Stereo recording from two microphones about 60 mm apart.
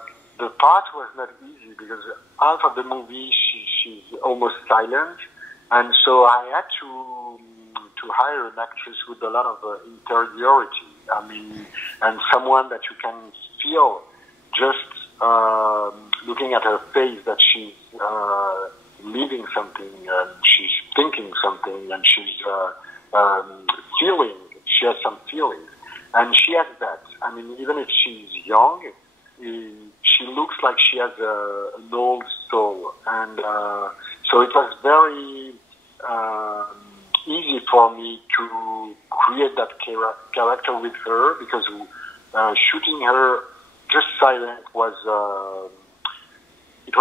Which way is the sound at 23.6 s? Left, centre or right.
Left.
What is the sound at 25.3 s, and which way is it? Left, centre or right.
Speech, left.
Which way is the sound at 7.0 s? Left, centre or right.
Left.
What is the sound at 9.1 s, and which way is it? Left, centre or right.
A man's voice, left.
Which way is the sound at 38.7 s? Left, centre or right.
Left.